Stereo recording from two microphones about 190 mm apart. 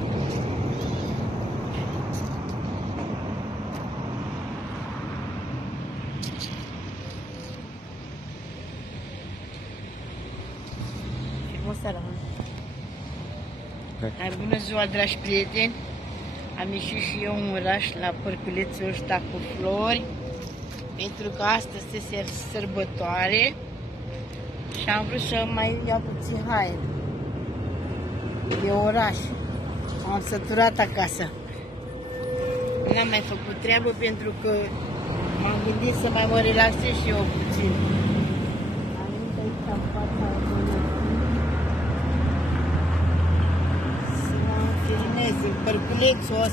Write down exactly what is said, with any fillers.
Mostrarım. Okay. Bună ziua, dragi prieteni! Am ieșit și eu în oraș la parculețul ăsta cu flori, pentru că astăzi este sărbătoare și am vrut să mai iau puțin haine. E oraș. Am săturat acasă. N-am mai făcut treabă pentru că m-am gândit să mai mă relaxez și eu puțin. Am venit aici în fața să mă filmez în parculețul ăsta.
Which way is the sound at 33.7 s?
75° left (ahead or behind).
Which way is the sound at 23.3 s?
15° left (ahead or behind).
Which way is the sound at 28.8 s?
15° left (ahead or behind).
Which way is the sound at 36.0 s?
30° left (ahead or behind).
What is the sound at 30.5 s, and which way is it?
Speech, 20° left (ahead or behind).